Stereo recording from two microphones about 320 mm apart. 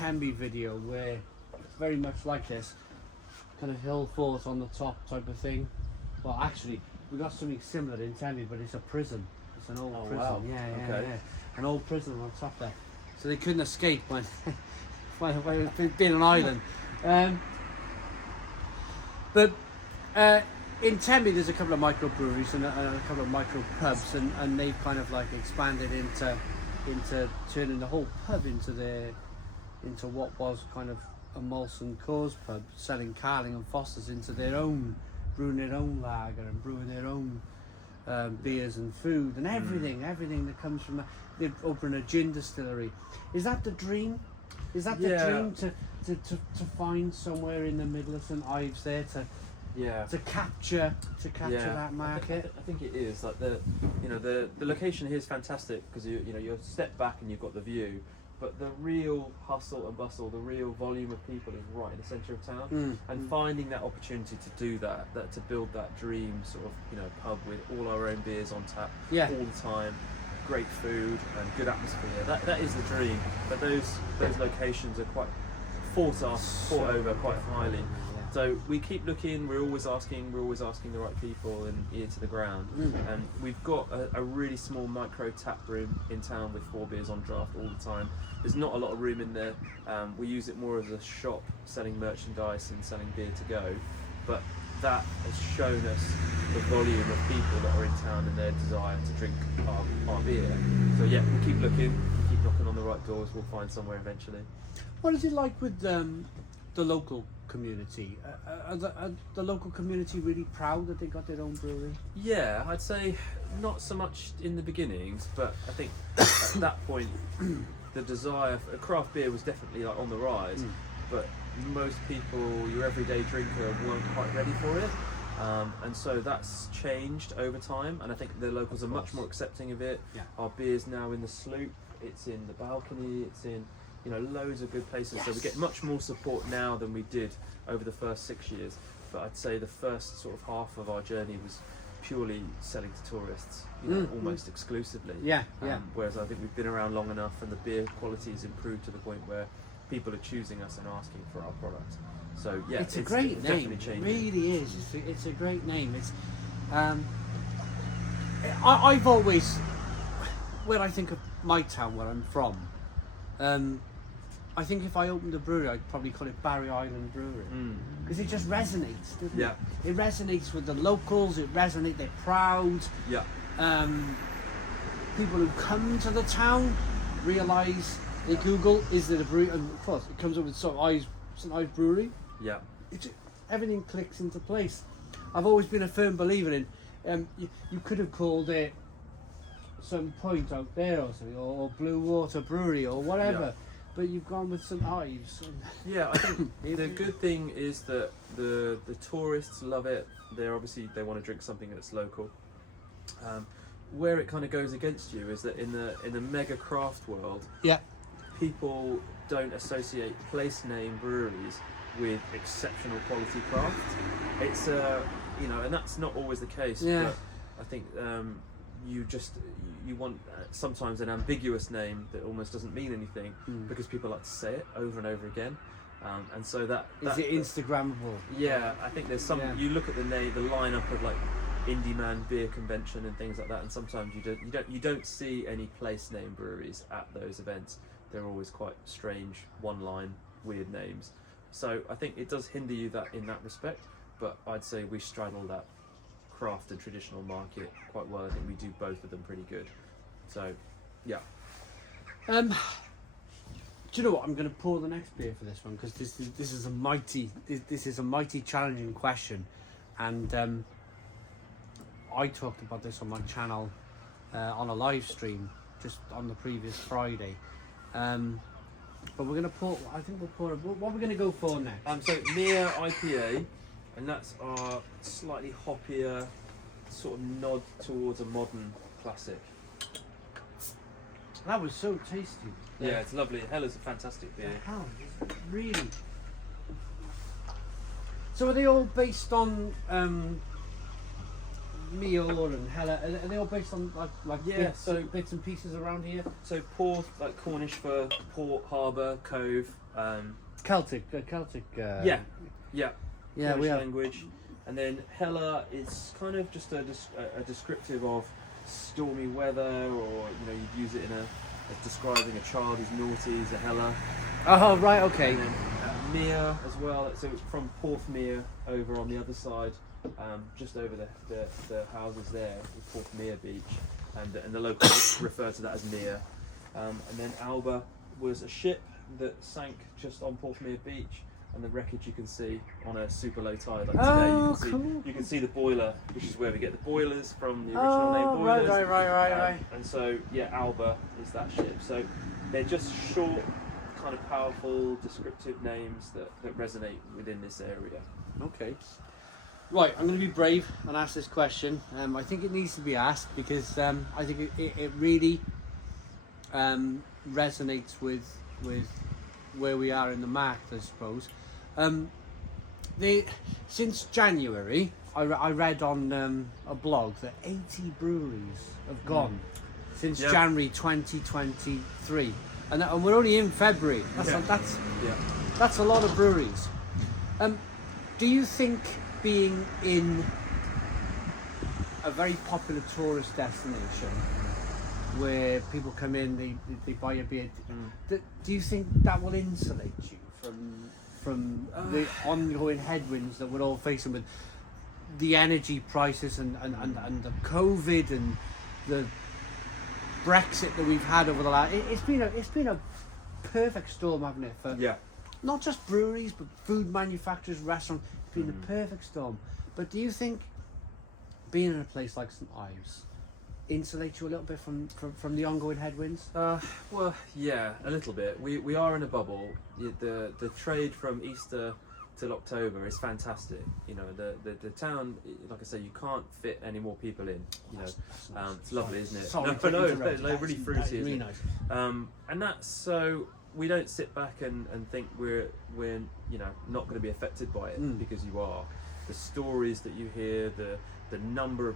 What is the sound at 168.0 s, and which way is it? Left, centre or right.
A man's voice, centre.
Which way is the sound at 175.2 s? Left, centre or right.
Centre.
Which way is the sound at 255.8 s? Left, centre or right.
Centre.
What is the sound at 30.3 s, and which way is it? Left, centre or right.
Speech, centre.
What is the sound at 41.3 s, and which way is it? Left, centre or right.
Speech, centre.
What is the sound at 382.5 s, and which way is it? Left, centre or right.
Speech, centre.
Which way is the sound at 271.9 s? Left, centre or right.
Centre.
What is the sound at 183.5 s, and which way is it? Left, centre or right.
A man's voice, centre.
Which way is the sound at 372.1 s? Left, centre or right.
Centre.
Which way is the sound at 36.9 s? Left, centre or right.
Centre.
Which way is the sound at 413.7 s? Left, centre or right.
Centre.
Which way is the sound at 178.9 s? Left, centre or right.
Centre.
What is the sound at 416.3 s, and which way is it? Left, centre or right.
Speech, centre.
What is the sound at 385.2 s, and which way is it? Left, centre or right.
Speech, centre.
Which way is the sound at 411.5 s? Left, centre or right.
Centre.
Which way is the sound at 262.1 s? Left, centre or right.
Centre.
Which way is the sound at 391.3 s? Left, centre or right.
Centre.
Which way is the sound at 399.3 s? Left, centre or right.
Right.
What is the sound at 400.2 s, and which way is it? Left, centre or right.
A man's voice, centre.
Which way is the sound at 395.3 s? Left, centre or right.
Centre.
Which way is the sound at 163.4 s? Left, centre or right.
Centre.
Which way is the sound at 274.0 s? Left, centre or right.
Centre.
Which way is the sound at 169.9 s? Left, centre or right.
Centre.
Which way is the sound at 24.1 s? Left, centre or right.
Centre.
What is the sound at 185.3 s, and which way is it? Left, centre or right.
A man's voice, centre.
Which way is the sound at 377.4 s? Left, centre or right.
Centre.